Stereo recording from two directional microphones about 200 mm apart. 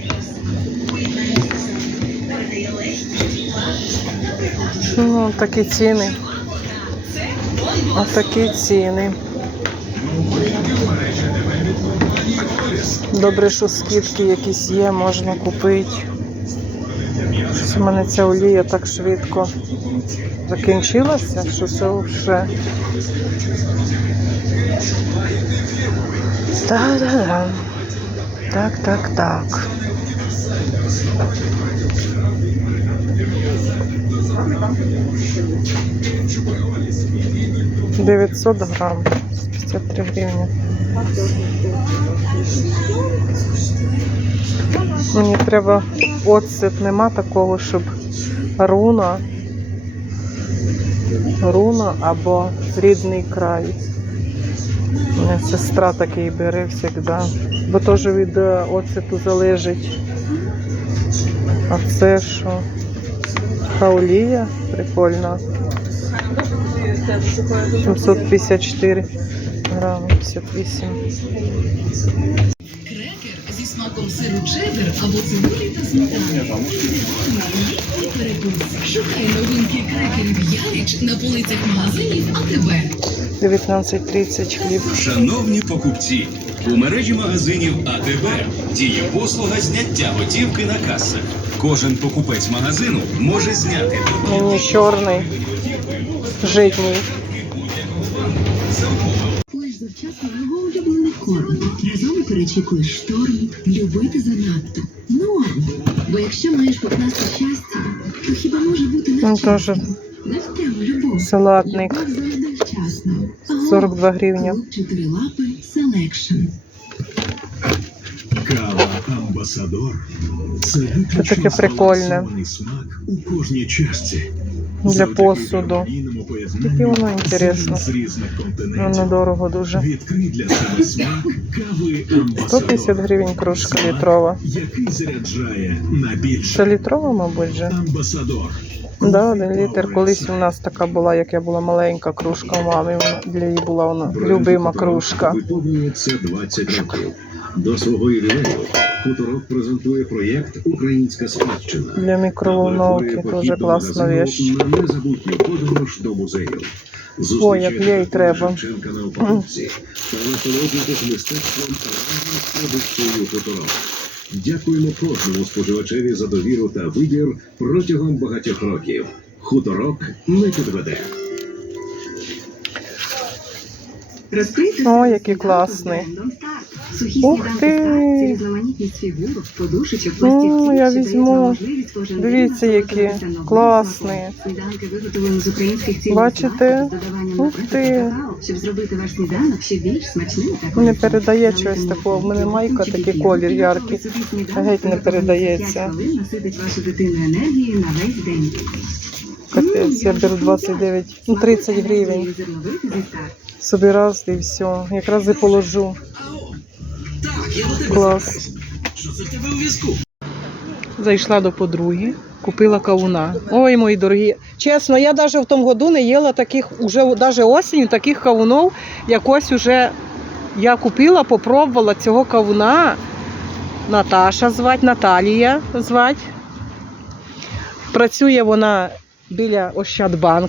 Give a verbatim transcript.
Ну, такі ціни. Ось такі ціни. Добре, що скидки якісь є, можна купити. Щось у мене ця олія так швидко закінчилася, що це вже... Та-да-да. Так, так, так. дев'ятсот грам, п'ятдесят три гривні. Мені треба оцет, нема такого, щоб руна, руна або рідний край. У мене сестра такий бере завжди, бо теж від оцету залежить. А це що? Олія прикольна. сімсот п'ятдесят чотири грами, п'ятдесят вісім. Крекер зі смаком сиру чеддер або цибулі та сметани. Шукай новинки крекерів Ярич на полицях магазинів АТБ. дев'ятнадцять тридцять хліб. Шановні покупці, у мережі магазинів АТБ діє послуга зняття готівки на касах. Кожен покупець магазину може зняти мені чорний, житній. Лиш завчасно його улюблений корм. Разом перечікуєш шторм, любити занадто. Норм. Бо якщо маєш покласти щастя, то хіба може бути нещасно? Не в тему любов. Салатник. Завжди вчасно. сорок два гривні. Чотири лапи Селекшн. Кава Амбасадор – це виключно збалансований смак у кожній чашці. Для посуду. Таке воно інтересно. Воно дорого дуже. Відкрий для себе смак кави Амбасадор. сто п'ятдесят гривень кружка літрова. Який заряджає на більше. Це літрова, мабуть, же? Амбасадор. Да, один літр. Колись у нас така була, як я була маленька кружка у мами. Для її була вона любима кружка. Виповнюється двадцять років. До свого ювілею Хуторок презентує проєкт «Українська спадщина». Для мікроволновки дуже класна річ. На незабутню подорож до музею. О, як їй треба. Шевченка на упаковці та насолоджуйтесь мистецтвом разом з продукцією Хуторок. Дякуємо кожному споживачеві за довіру та вибір протягом багатьох років. Хуторок не підведе. О, який класний. Ух ти! О, я візьму. Дивіться, які класні. Бачите? Ух ти! Не передає чогось такого. В мене майка такий колір яркий. Геть не передається. Капець, я беру двадцять дев'ять, ну тридцять гривень. Собі раз і все. Якраз і положу. Клас. Зайшла до подруги, купила кавуна. Ой, мої дорогі. Чесно, я навіть в тому году не їла таких, уже навіть осінню, таких кавунів, якось уже я купила, попробувала цього кавуна. Наташа звать, Наталія звать. Працює вона біля Ощадбанку.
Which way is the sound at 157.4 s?
15° right (ahead or behind).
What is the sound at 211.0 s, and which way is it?
Speech, centre (ahead or behind).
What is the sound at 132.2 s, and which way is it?
Speech, centre (ahead or behind).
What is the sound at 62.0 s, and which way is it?
Speech, 10° right (ahead or behind).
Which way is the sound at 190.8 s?
10° right (ahead or behind).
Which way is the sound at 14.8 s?
15° right (ahead or behind).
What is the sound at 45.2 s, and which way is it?
Speech, 5° left (ahead or behind).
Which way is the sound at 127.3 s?
5° left (ahead or behind).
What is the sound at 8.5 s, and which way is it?
Speech, 15° right (ahead or behind).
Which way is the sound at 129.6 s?
5° left (ahead or behind).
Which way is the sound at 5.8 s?
5° right (ahead or behind).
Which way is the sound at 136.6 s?
Centre (ahead or behind).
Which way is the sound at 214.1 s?
20° right (ahead or behind).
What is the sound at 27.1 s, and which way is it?
A woman's voice, 5° left (ahead or behind).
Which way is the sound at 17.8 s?
5° right (ahead or behind).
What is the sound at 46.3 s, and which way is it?
Speech, centre (ahead or behind).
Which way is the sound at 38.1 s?
10° right (ahead or behind).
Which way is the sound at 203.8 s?
10° right (ahead or behind).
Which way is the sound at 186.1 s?
10° right (ahead or behind).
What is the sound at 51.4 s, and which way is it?
Speech, 5° right (ahead or behind).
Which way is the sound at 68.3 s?
Centre (ahead or behind).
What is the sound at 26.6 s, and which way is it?
Speech, 10° right (ahead or behind).